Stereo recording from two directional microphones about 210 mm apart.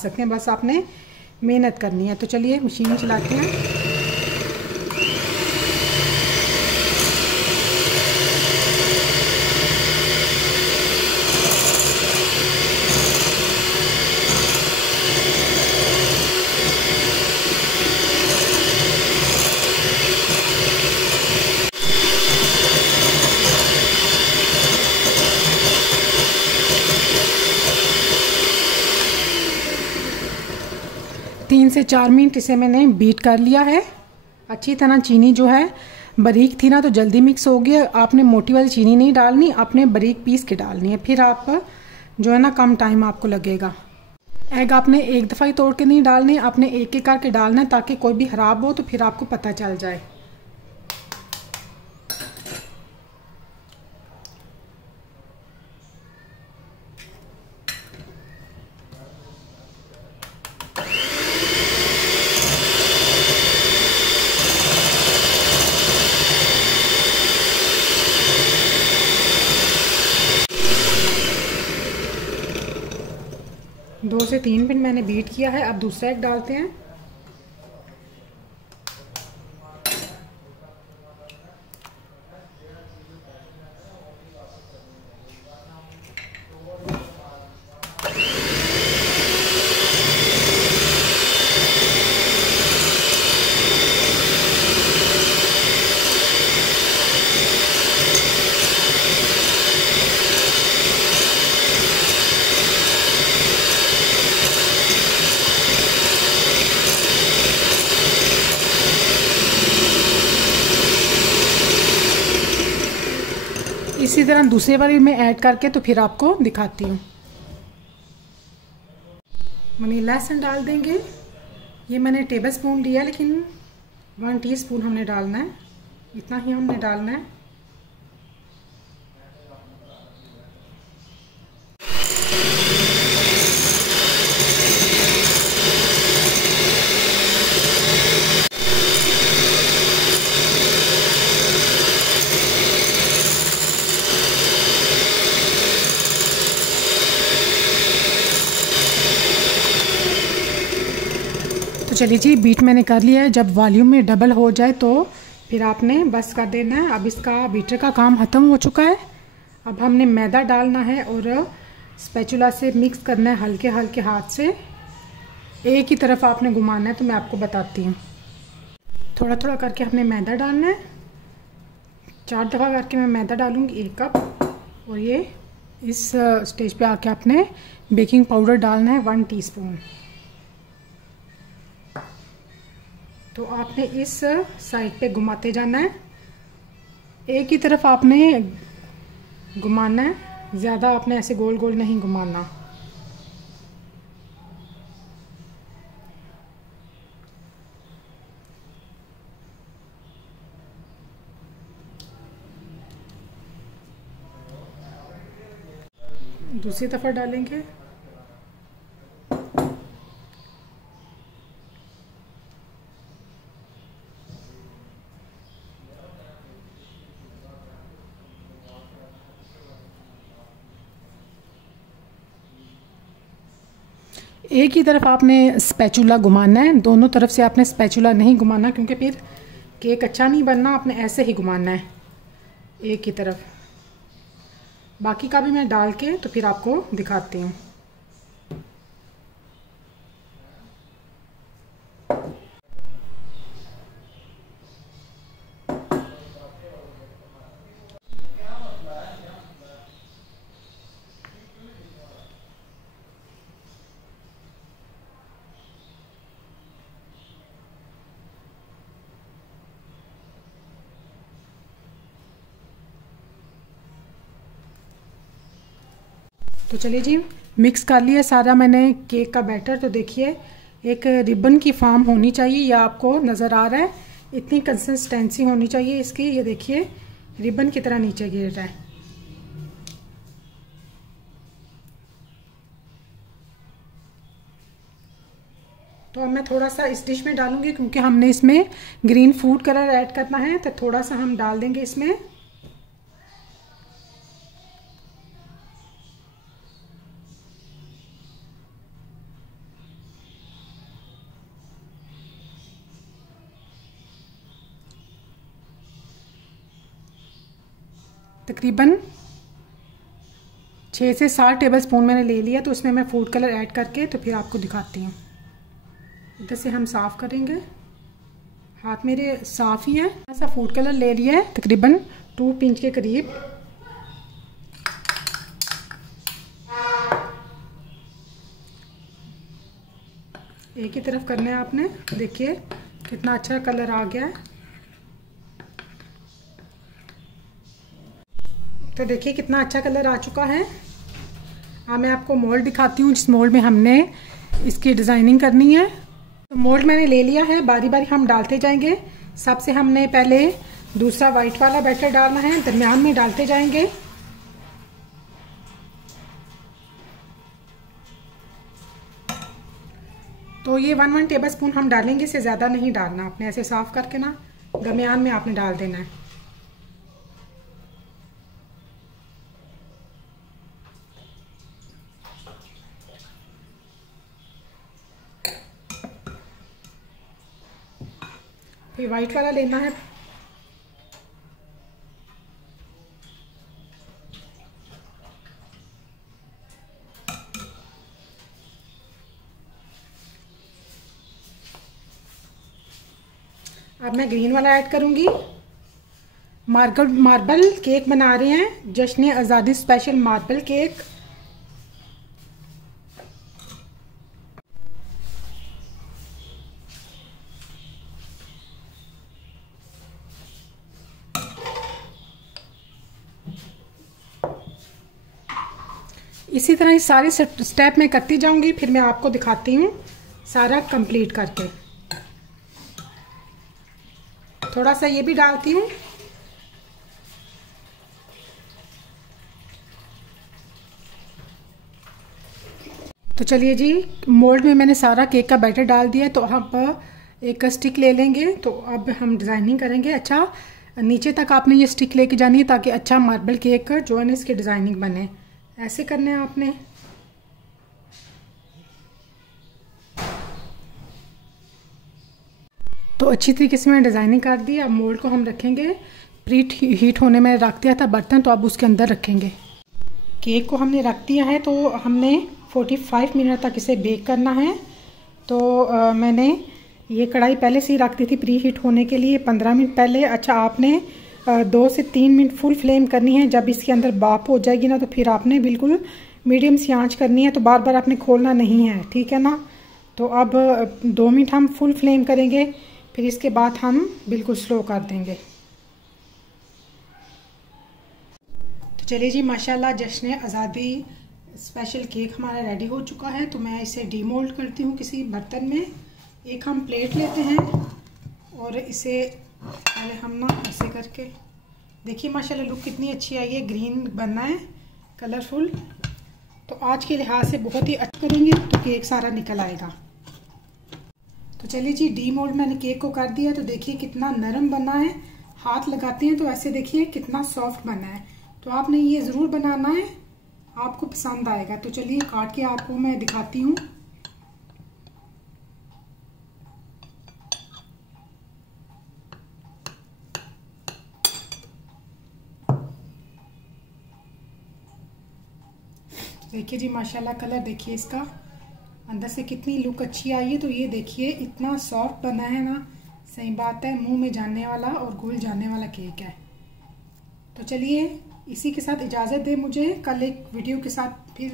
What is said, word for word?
सकते हैं, बस आपने मेहनत करनी है। तो चलिए मशीन चलाते हैं। तीन से चार मिनट इसे मैंने बीट कर लिया है अच्छी तरह। चीनी जो है बारीक थी ना तो जल्दी मिक्स हो गई। आपने मोटी वाली चीनी नहीं डालनी, आपने बारीक पीस के डालनी है, फिर आप जो है ना कम टाइम आपको लगेगा। एग आपने एक दफ़ा ही तोड़ के नहीं डालने, आपने एक एक करके डालना है ताकि कोई भी ख़राब हो तो फिर आपको पता चल जाए। दो से तीन मिनट मैंने बीट किया है। अब दूसरा एग डालते हैं। इसी तरह दूसरे वाली में ऐड करके तो फिर आपको दिखाती हूँ। वनीला एसेंस डाल देंगे। ये मैंने टेबल स्पून लिया लेकिन वन टीस्पून हमने डालना है, इतना ही हमने डालना है। तो चलिए जी बीट मैंने कर लिया है। जब वॉल्यूम में डबल हो जाए तो फिर आपने बस कर देना है। अब इसका बीटर का काम ख़त्म हो चुका है। अब हमने मैदा डालना है और स्पैचुला से मिक्स करना है हल्के हल्के हाथ से। एक ही तरफ आपने घुमाना है तो मैं आपको बताती हूँ। थोड़ा थोड़ा करके हमने मैदा डालना है। चार दफ़ा करके मैं मैदा डालूँगी एक कप। और ये इस स्टेज पे आके आपने बेकिंग पाउडर डालना है वन टीस्पून। तो आपने इस साइड पे घुमाते जाना है, एक ही तरफ आपने घुमाना है, ज़्यादा आपने ऐसे गोल गोल नहीं घुमाना। दूसरी तरफ डालेंगे। एक ही तरफ आपने स्पैचुला घुमाना है, दोनों तरफ से आपने स्पैचुला नहीं घुमाना क्योंकि फिर केक अच्छा नहीं बनना। आपने ऐसे ही घुमाना है एक ही तरफ। बाकी का भी मैं डाल के तो फिर आपको दिखाती हूँ। तो चलिए जी मिक्स कर लिया सारा मैंने केक का बैटर। तो देखिए एक रिबन की फॉर्म होनी चाहिए, यह आपको नज़र आ रहा है। इतनी कंसिस्टेंसी होनी चाहिए इसकी। ये देखिए रिबन की तरह नीचे गिर रहा है। तो अब मैं थोड़ा सा इस डिश में डालूंगी क्योंकि हमने इसमें ग्रीन फूड कलर ऐड करना है। तो थोड़ा सा हम डाल देंगे इसमें। तकरीबन छः से सात टेबल स्पून मैंने ले लिया, तो उसमें मैं फूड कलर ऐड करके तो फिर आपको दिखाती हूँ। इधर से हम साफ़ करेंगे, हाथ मेरे साफ़ ही है। ऐसा फूड कलर ले लिया है तकरीबन टू पिंच के करीब। एक ही तरफ करना है आपने। देखिए कितना अच्छा कलर आ गया है। तो देखिए कितना अच्छा कलर आ चुका है। अब मैं आपको मोल्ड दिखाती हूँ जिस मोल्ड में हमने इसकी डिज़ाइनिंग करनी है। तो मोल्ड मैंने ले लिया है, बारी बारी हम डालते जाएंगे। सबसे हमने पहले दूसरा वाइट वाला बैटर डालना है, दरमियान में डालते जाएंगे। तो ये वन वन टेबल स्पून हम डालेंगे, इससे ज़्यादा नहीं डालना। आपने ऐसे साफ करके ना दरमियान में आपने डाल देना है। फिर वाइट वाला लेना है, अब मैं ग्रीन वाला ऐड करूंगी। मार्बल मार्बल केक बना रहे हैं, जश्न आज़ादी स्पेशल मार्बल केक। इसी तरह सारे स्टेप मैं करती जाऊंगी, फिर मैं आपको दिखाती हूँ सारा कंप्लीट करके। थोड़ा सा ये भी डालती हूँ। तो चलिए जी, मोल्ड में मैंने सारा केक का बैटर डाल दिया। तो अब एक स्टिक ले लेंगे, तो अब हम डिज़ाइनिंग करेंगे। अच्छा नीचे तक आपने ये स्टिक लेके जानी है ताकि अच्छा मार्बल केक जो है ना इसकी डिज़ाइनिंग बने। ऐसे करना है आपने। तो अच्छी तरीके से मैंने डिज़ाइनिंग कर दी। अब मोल्ड को हम रखेंगे, प्री हीट होने में रख दिया था बर्तन, तो अब उसके अंदर रखेंगे। केक को हमने रख दिया है, तो हमने पैंतालीस मिनट तक इसे बेक करना है। तो आ, मैंने ये कढ़ाई पहले से ही रख दी थी प्री हीट होने के लिए पंद्रह मिनट पहले। अच्छा आपने दो से तीन मिनट फुल फ्लेम करनी है। जब इसके अंदर भाप हो जाएगी ना, तो फिर आपने बिल्कुल मीडियम सी आंच करनी है। तो बार बार आपने खोलना नहीं है, ठीक है ना। तो अब दो मिनट हम फुल फ्लेम करेंगे, फिर इसके बाद हम बिल्कुल स्लो कर देंगे। तो चलिए जी, माशाल्लाह जश्न आज़ादी स्पेशल केक हमारा रेडी हो चुका है। तो मैं इसे डीमोल्ड करती हूँ किसी बर्तन में। एक हम प्लेट लेते हैं और इसे पहले हम ना ऐसे करके, देखिए माशाल्लाह लुक कितनी अच्छी आई है। ग्रीन बनना है, कलरफुल। तो आज के लिहाज से बहुत ही अच्छा करेंगे तो केक सारा निकल आएगा। तो चलिए जी, डी मोल्ड मैंने केक को कर दिया। तो देखिए कितना नरम बना है, हाथ लगाते हैं तो ऐसे देखिए कितना सॉफ्ट बना है। तो आपने ये ज़रूर बनाना है, आपको पसंद आएगा। तो चलिए काट के आपको मैं दिखाती हूँ। देखिए जी माशाल्लाह कलर देखिए इसका, अंदर से कितनी लुक अच्छी आई है। तो ये देखिए इतना सॉफ्ट बना है ना, सही बात है, मुंह में जाने वाला और घुल जाने वाला केक है। तो चलिए इसी के साथ इजाज़त दे मुझे, कल एक वीडियो के साथ फिर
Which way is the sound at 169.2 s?
50° right (ahead or behind).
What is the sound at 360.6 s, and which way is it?
A woman's voice, 55° right (ahead or behind).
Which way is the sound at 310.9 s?
50° right (ahead or behind).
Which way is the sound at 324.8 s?
Centre (ahead or behind).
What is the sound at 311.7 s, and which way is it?
Speech, 50° right (ahead or behind).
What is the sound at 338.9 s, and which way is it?
Speech, 45° right (ahead or behind).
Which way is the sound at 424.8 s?
50° right (ahead or behind).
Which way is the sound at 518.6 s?
35° right (ahead or behind).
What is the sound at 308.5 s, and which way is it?
Speech, 50° right (ahead or behind).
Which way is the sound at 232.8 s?
45° right (ahead or behind).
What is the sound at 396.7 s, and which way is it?
Speech, 50° right (ahead or behind).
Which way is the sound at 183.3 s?
45° right (ahead or behind).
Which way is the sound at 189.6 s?
40° right (ahead or behind).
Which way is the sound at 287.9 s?
55° right (ahead or behind).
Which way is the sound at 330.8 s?
45° right (ahead or behind).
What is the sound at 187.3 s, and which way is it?
A woman's voice, 45° right (ahead or behind).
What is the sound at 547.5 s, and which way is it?
A woman's voice, 40° right (ahead or behind).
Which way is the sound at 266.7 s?
50° right (ahead or behind).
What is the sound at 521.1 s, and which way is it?
A woman's voice, 35° right (ahead or behind).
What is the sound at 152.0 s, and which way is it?
A woman's voice, 55° right (ahead or behind).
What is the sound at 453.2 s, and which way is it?
A woman's voice, 50° right (ahead or behind).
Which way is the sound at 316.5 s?
50° right (ahead or behind).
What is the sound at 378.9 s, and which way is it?
A woman's voice, 50° right (ahead or behind).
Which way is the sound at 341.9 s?
45° right (ahead or behind).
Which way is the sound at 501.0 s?
35° right (ahead or behind).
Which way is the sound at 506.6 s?
35° right (ahead or behind).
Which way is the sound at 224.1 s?
50° right (ahead or behind).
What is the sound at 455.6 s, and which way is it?
Speech, 50° right (ahead or behind).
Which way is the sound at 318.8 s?
50° right (ahead or behind).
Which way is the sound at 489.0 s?
40° right (ahead or behind).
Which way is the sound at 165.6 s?
50° right (ahead or behind).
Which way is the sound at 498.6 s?
35° right (ahead or behind).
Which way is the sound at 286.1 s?
50° right (ahead or behind).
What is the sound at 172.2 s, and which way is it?
A woman's voice, 40° right (ahead or behind).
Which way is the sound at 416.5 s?
50° right (ahead or behind).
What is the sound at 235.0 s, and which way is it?
Speech, 50° right (ahead or behind).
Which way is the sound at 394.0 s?
50° right (ahead or behind).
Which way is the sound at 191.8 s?
40° right (ahead or behind).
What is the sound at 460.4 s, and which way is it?
A woman's voice, 5° right (ahead or behind).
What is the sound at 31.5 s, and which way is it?
Speech, 50° right (ahead or behind).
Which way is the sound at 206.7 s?
50° right (ahead or behind).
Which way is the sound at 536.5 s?
40° right (ahead or behind).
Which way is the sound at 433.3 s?
50° right (ahead or behind).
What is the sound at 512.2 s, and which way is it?
A woman's voice, 35° right (ahead or behind).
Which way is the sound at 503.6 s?
35° right (ahead or behind).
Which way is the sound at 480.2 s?
10° right (ahead or behind).